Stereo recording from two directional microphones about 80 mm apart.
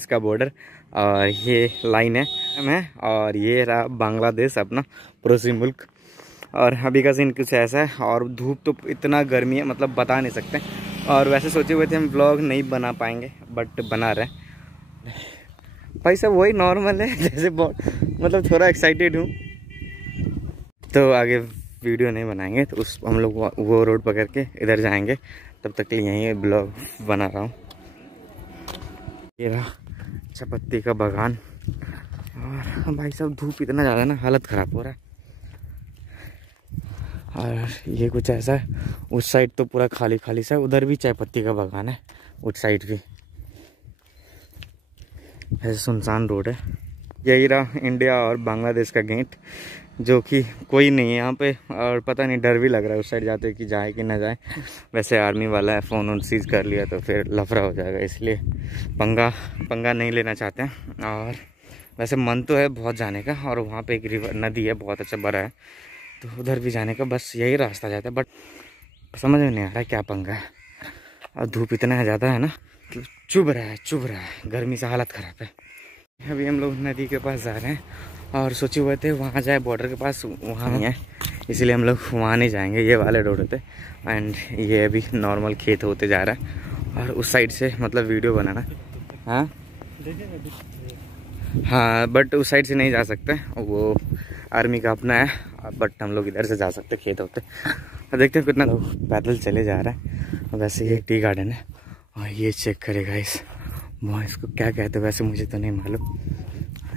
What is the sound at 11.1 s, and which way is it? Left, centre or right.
Speech, centre.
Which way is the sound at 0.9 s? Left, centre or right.
Right.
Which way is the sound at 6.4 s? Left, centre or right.
Right.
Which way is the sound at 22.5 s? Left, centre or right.
Right.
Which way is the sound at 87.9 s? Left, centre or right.
Right.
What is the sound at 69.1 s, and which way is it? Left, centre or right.
Speech, right.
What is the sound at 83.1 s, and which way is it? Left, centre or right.
Speech, right.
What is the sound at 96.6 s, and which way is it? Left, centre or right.
Speech, right.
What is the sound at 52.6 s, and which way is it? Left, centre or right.
Speech, right.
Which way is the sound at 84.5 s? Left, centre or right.
Right.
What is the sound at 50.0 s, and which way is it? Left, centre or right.
Speech, right.